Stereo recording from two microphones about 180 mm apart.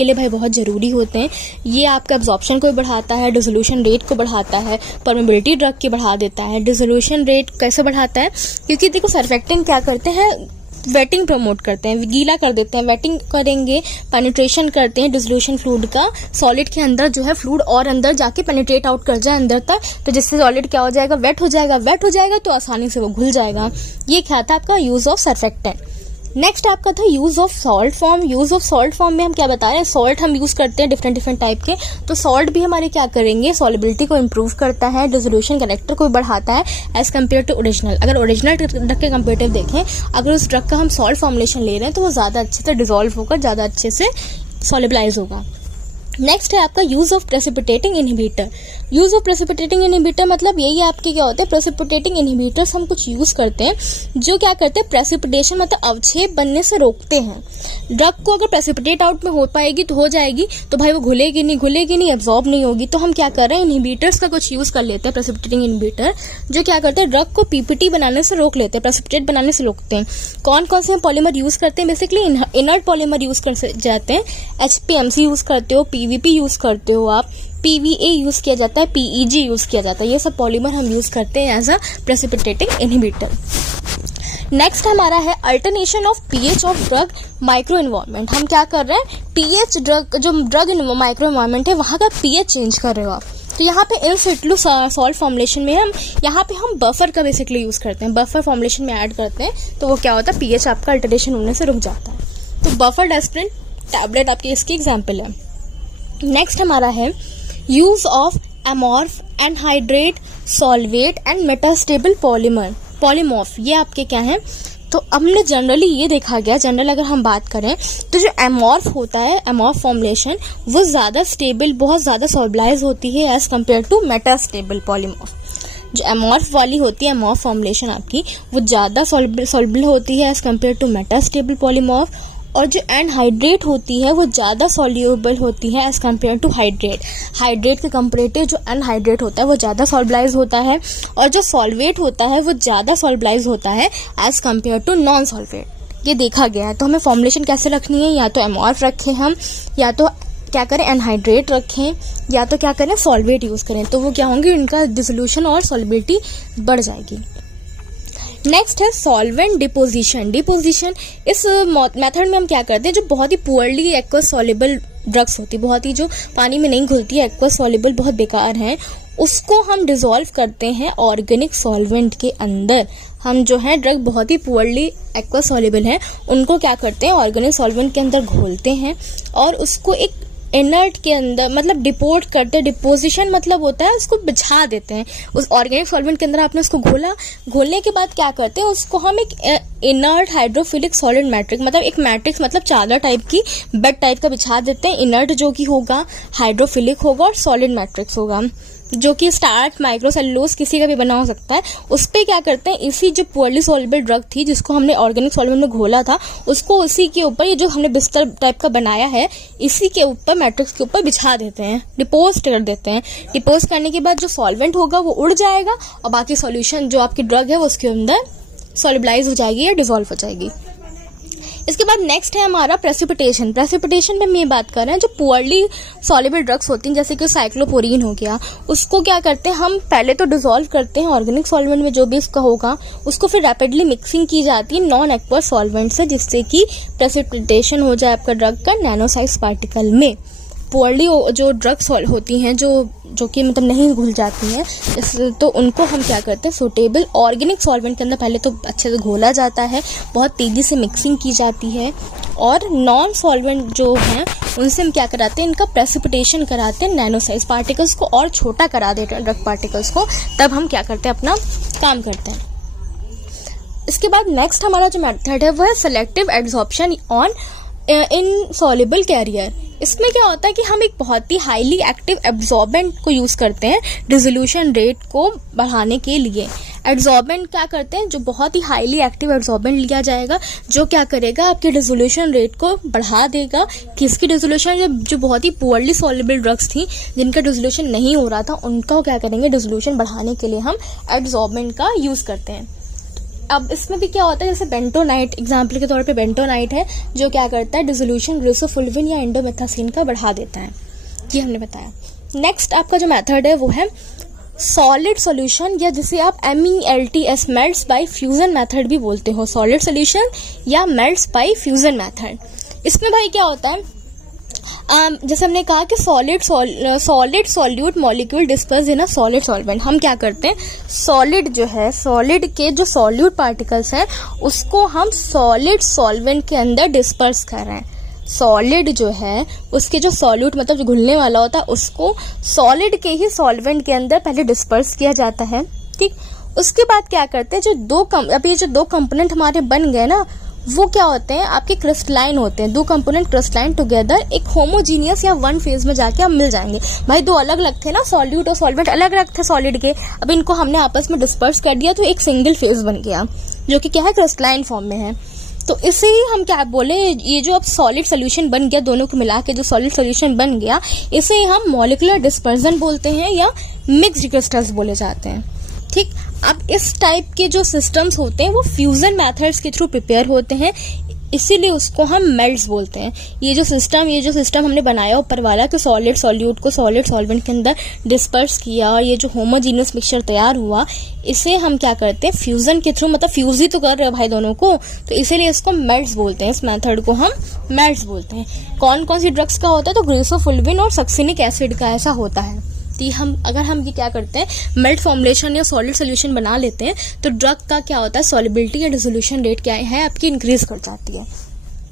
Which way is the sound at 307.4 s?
30° right (ahead or behind).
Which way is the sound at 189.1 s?
35° right (ahead or behind).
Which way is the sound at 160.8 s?
50° right (ahead or behind).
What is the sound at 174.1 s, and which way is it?
A woman's voice, 60° right (ahead or behind).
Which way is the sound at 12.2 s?
35° right (ahead or behind).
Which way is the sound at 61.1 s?
50° right (ahead or behind).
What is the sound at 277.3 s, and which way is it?
A woman's voice, 25° right (ahead or behind).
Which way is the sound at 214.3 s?
30° right (ahead or behind).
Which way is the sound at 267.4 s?
40° right (ahead or behind).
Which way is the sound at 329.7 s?
35° right (ahead or behind).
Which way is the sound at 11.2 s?
60° right (ahead or behind).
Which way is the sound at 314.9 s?
35° right (ahead or behind).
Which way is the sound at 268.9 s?
45° right (ahead or behind).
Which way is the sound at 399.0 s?
55° right (ahead or behind).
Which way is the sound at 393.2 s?
25° right (ahead or behind).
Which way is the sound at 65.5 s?
35° right (ahead or behind).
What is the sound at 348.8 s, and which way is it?
A woman's voice, 5° right (ahead or behind).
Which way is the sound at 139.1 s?
30° right (ahead or behind).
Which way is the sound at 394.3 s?
35° right (ahead or behind).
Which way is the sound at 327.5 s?
15° right (ahead or behind).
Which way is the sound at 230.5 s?
30° right (ahead or behind).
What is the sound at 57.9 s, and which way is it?
A woman's voice, 35° right (ahead or behind).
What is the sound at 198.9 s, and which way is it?
A woman's voice, 40° right (ahead or behind).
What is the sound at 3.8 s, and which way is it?
Speech, 30° right (ahead or behind).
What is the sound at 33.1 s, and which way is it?
A woman's voice, 40° right (ahead or behind).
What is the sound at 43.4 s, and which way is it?
Speech, 20° right (ahead or behind).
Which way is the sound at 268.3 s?
40° right (ahead or behind).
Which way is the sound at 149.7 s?
20° right (ahead or behind).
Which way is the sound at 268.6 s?
25° right (ahead or behind).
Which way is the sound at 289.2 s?
25° right (ahead or behind).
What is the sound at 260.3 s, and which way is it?
Speech, 5° right (ahead or behind).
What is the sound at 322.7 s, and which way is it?
A woman's voice, 15° right (ahead or behind).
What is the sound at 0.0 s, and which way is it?
Speech, 40° right (ahead or behind).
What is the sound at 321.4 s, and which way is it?
A woman's voice, 10° right (ahead or behind).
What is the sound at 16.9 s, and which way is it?
A woman's voice, 15° right (ahead or behind).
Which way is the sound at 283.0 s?
25° right (ahead or behind).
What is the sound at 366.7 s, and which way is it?
Speech, 25° right (ahead or behind).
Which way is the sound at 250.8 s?
25° right (ahead or behind).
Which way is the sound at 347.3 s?
15° right (ahead or behind).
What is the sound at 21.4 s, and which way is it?
Speech, 35° right (ahead or behind).